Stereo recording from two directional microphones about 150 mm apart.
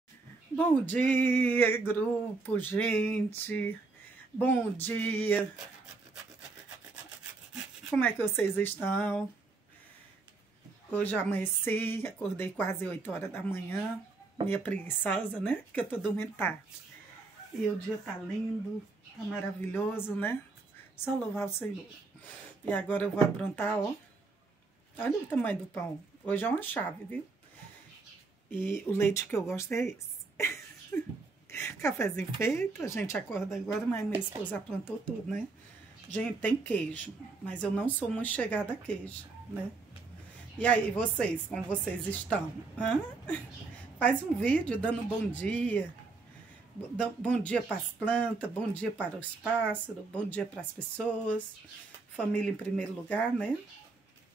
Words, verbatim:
Bom dia, grupo, gente. Bom dia. Como é que vocês estão? Hoje amanheci, acordei quase oito horas da manhã. Meia preguiçosa, né? Porque eu tô dormindo tarde. E o dia tá lindo, tá maravilhoso, né? Só louvar o Senhor. E agora eu vou aprontar, ó. Olha o tamanho do pão. Hoje é uma chave, viu? E o leite que eu gosto é esse. Cafézinho feito, a gente acorda agora, mas meu esposo aprontou tudo, né? Gente, tem queijo, mas eu não sou muito chegada a queijo, né? E aí, vocês, como vocês estão? Hã? Faz um vídeo dando bom dia. Bom dia para as plantas, bom dia para os pássaros, bom dia para as pessoas. Família em primeiro lugar, né?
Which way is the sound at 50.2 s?
10° left (ahead or behind).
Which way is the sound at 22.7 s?
10° left (ahead or behind).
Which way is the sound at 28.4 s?
15° left (ahead or behind).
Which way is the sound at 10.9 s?
10° left (ahead or behind).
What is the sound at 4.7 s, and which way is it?
Speech, 15° left (ahead or behind).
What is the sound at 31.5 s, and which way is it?
A woman's voice, 20° left (ahead or behind).